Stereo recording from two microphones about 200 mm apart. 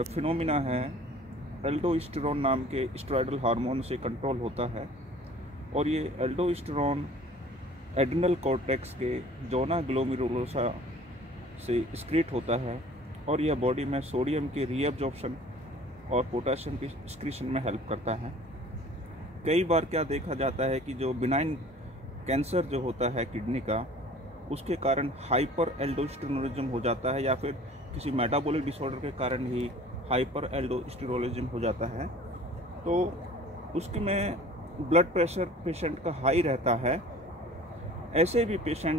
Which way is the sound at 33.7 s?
30° right (ahead or behind).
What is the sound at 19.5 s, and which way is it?
Speech, 35° right (ahead or behind).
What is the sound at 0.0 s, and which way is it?
Speech, 30° right (ahead or behind).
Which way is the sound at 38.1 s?
30° right (ahead or behind).